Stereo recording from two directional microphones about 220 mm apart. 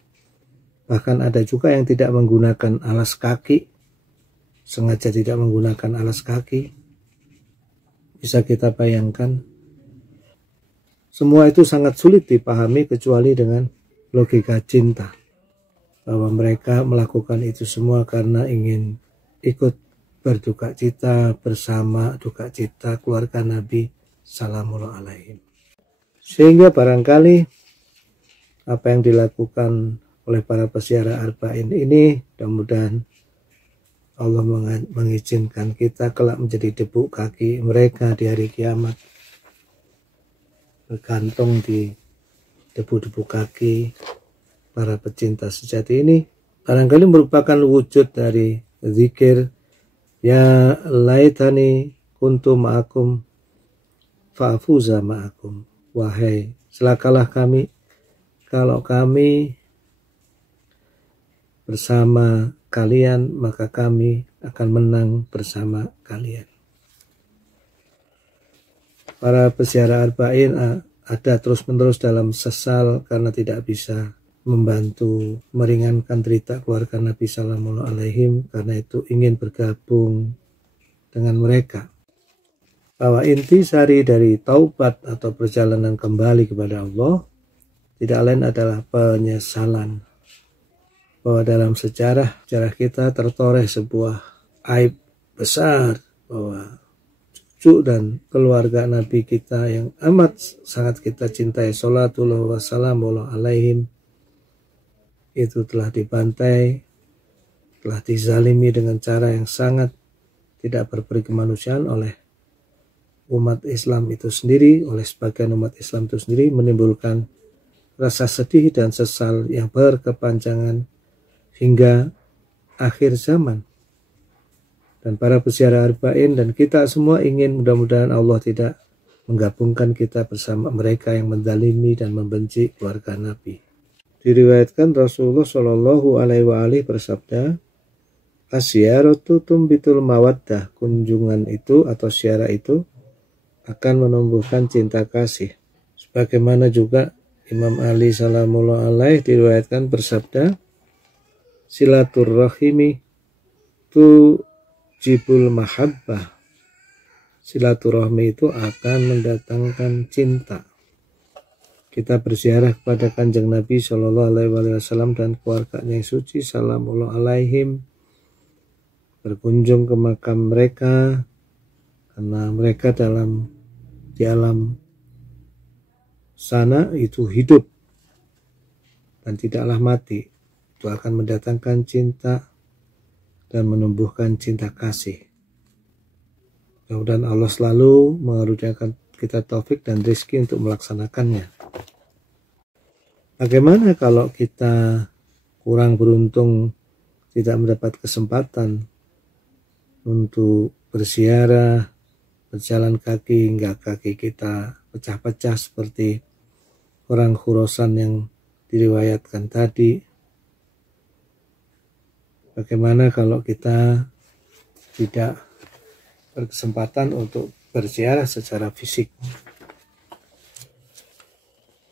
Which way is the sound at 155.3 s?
10° right (ahead or behind).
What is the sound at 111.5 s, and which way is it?
Speech, 10° right (ahead or behind).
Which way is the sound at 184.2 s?
10° right (ahead or behind).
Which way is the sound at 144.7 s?
10° right (ahead or behind).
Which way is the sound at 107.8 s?
10° right (ahead or behind).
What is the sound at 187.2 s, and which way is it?
Speech, 10° right (ahead or behind).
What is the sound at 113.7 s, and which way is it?
Speech, 10° right (ahead or behind).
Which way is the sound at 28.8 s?
10° right (ahead or behind).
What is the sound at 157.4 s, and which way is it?
Speech, 10° right (ahead or behind).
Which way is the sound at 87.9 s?
15° right (ahead or behind).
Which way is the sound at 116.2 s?
10° right (ahead or behind).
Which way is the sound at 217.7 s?
10° right (ahead or behind).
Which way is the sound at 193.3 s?
10° right (ahead or behind).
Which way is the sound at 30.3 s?
10° right (ahead or behind).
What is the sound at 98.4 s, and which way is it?
Speech, 10° right (ahead or behind).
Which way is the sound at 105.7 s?
15° right (ahead or behind).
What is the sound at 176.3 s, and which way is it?
Speech, 10° right (ahead or behind).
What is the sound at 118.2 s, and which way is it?
Speech, 10° right (ahead or behind).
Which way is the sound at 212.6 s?
10° right (ahead or behind).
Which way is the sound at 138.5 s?
10° right (ahead or behind).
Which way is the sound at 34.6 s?
15° right (ahead or behind).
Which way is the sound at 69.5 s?
15° right (ahead or behind).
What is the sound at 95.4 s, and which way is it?
Speech, 15° right (ahead or behind).